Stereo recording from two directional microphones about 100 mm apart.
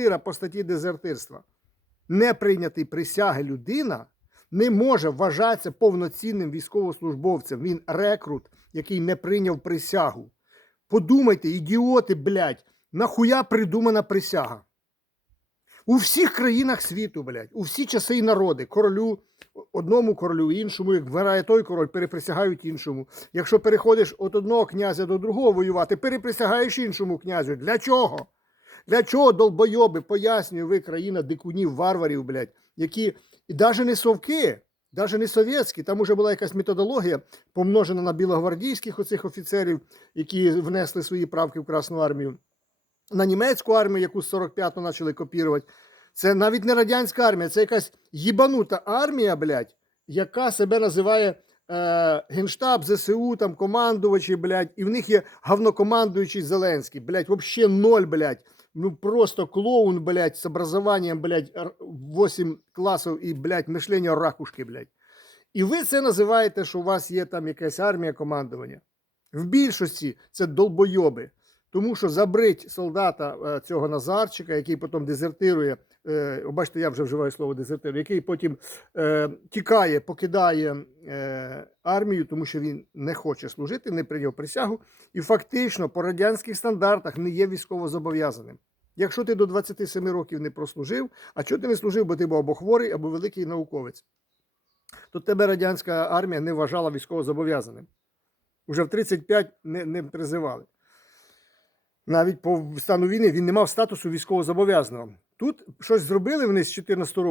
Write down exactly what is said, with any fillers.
по статті дезертирства. Не прийнятий присяги людина не може вважатися повноцінним військовослужбовцем. Він рекрут, який не прийняв присягу. Подумайте, ідіоти, блядь, нахуя придумана присяга? У всіх країнах світу, блядь, у всі часи і народи, королю, одному королю, іншому, як вмирає той король, переприсягають іншому. Якщо переходиш від одного князя до другого воювати, переприсягаєш іншому князю. Для чого? Для чого, долбойоби, пояснюю ви, країна дикунів, варварів, блядь, які, і навіть не совки, навіть не совєтські, там уже була якась методологія, помножена на білогвардійських оцих офіцерів, які внесли свої правки в Красну армію, на німецьку армію, яку з сорок п'ятого почали копірувати. Це навіть не радянська армія, це якась їбанута армія, блядь, яка себе називає е, Генштаб, ЗСУ, там, командувачі, блядь, і в них є говнокомандуючий Зеленський, блядь, вообще ноль, блядь. Ну просто клоун, блядь, с образованием, блядь, вісім класів і, блядь, мишлення ракушки, блядь. І ви це називаєте, що у вас є там якась армія командування. В більшості це долбойоби. Тому що забрить солдата цього Назарчика, який потім дезертирує, е, бачите, я вже вживаю слово дезертирує, який потім е, тікає, покидає е, армію, тому що він не хоче служити, не прийняв присягу і фактично по радянських стандартах не є військовозобов'язаним. Якщо ти до двадцяти семи років не прослужив, а чого ти не служив, бо ти був або хворий, або великий науковець, то тебе радянська армія не вважала військовозобов'язаним. Уже в тридцять п'ять не, не призивали. Навіть по стану війни він не мав статусу військовозобов'язаного. Тут щось зробили вони з чотирнадцятого року.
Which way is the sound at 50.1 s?
50° left (ahead or behind).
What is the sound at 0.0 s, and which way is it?
Speech, 25° left (ahead or behind).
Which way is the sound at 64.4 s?
30° left (ahead or behind).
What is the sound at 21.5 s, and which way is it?
A man's voice, 25° left (ahead or behind).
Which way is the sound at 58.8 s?
50° left (ahead or behind).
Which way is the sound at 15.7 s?
35° left (ahead or behind).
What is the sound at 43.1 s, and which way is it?
Speech, 35° left (ahead or behind).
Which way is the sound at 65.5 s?
45° left (ahead or behind).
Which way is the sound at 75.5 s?
45° left (ahead or behind).